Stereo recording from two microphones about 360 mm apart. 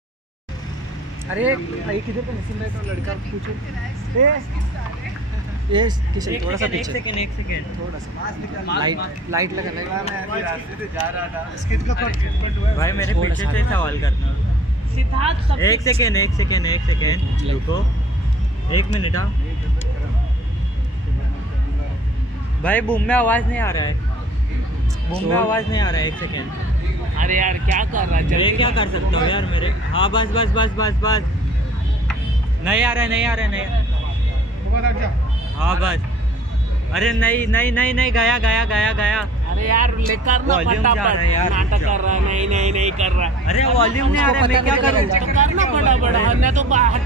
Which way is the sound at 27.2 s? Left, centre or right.
Right.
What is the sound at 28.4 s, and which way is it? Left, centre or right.
Speech, centre.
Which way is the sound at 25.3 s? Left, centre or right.
Centre.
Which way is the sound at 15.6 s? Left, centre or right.
Centre.